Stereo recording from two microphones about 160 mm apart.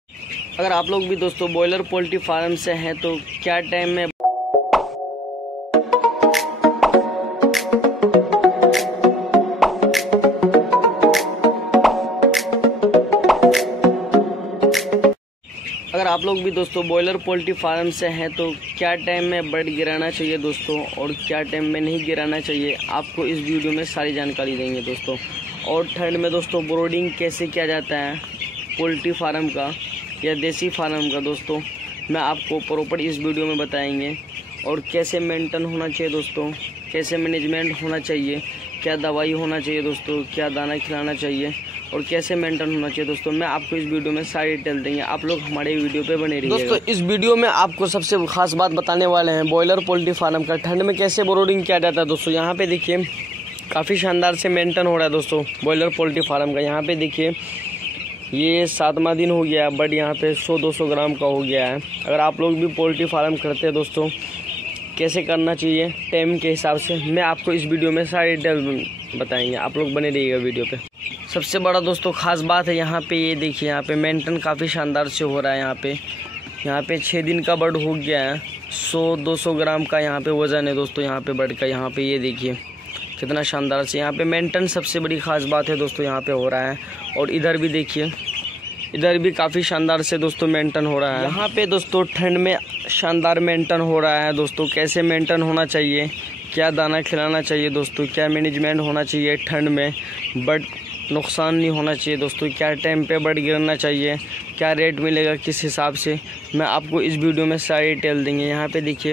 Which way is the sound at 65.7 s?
10° right (ahead or behind).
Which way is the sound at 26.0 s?
15° right (ahead or behind).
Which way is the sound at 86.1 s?
5° right (ahead or behind).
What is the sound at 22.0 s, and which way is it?
Speech, centre (ahead or behind).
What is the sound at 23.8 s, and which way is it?
Speech, 5° right (ahead or behind).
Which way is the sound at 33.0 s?
5° right (ahead or behind).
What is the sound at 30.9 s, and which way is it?
Speech, 15° left (ahead or behind).